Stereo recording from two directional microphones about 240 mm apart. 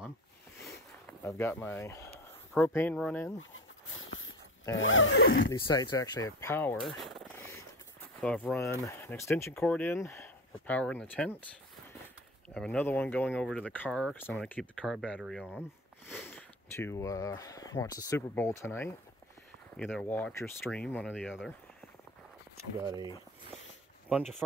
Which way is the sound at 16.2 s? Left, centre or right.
Centre.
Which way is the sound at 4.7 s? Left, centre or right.
Left.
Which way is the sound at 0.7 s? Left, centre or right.
Centre.